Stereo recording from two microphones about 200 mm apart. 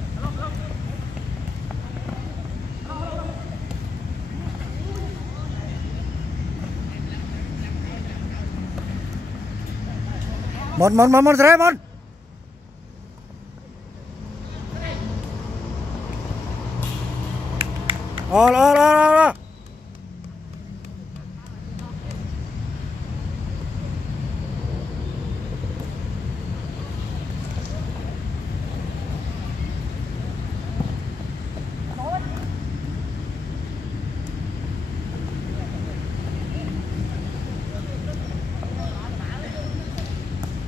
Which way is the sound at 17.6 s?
25° right (ahead or behind).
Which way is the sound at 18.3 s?
5° right (ahead or behind).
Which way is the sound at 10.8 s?
15° right (ahead or behind).